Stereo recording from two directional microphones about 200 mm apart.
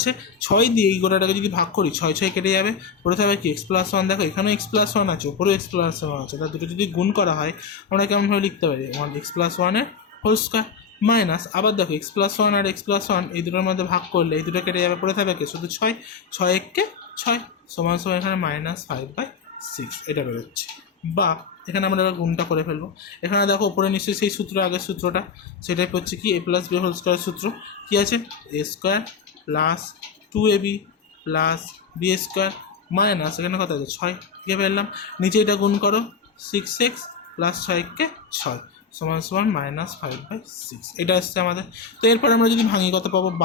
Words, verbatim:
ছয় দিয়ে এই গোটাটাকে যদি ভাগ করি ছয় ছয় কেটে যাবে, পড়ে থাকবে কি এক্স প্লাস ওয়ান। দেখো এখানেও এক্স প্লাস ওয়ান আছে, ওপরেও এক্স প্লাস ওয়ান আছে, তার দুটো যদি গুণ করা হয় আমরা কেমনভাবে লিখতে পারি ওয়ান এক্স প্লাস ওয়ানের হোল স্কোয়ার মাইনাস আবার দেখো এক্স প্লাস ওয়ান আর এক্স প্লাস ওয়ান এই দুটোর মধ্যে ভাগ করলে এই দুটো কেটে যাবে, পড়ে থাকবে কি শুধু ছয়, ছয় এককে ছয় সমান সমান এখানে মাইনাস ফাইভ বাই সিক্স এটা বেরোচ্ছে। বা এখানে আমরা এবার গুণটা করে ফেলবো। এখানে দেখো ওপরে নিশ্চয়ই সেই সূত্র আগের সূত্রটা, সেটাই হচ্ছে কি এ প্লাস বি হোল স্কোয়ার সূত্র কী আছে এ square plus two A B plus B square minus এখানে কত আছে ছয় লিখে ফেললাম, নিচে এটা গুণ করো সিক্স এক্স প্লাস ছয়কে ছয় সমান সমান মাইনাস ফাইভ বাই সিক্স এটা আসছে আমাদের। তো এরপর আমরা যদি ভাঙি কত পাবো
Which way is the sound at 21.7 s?
50° left (ahead or behind).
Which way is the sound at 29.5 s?
50° left (ahead or behind).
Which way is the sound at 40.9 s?
55° left (ahead or behind).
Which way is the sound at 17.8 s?
50° left (ahead or behind).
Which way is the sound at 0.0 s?
50° left (ahead or behind).